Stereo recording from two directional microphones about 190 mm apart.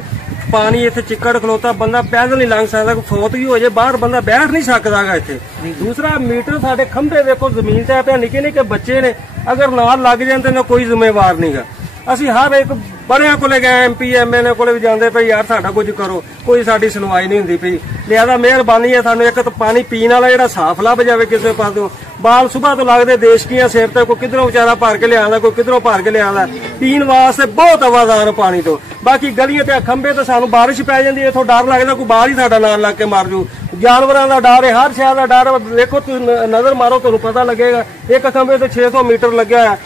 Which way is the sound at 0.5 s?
5° left (ahead or behind).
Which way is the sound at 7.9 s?
5° left (ahead or behind).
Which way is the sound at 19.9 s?
Centre (ahead or behind).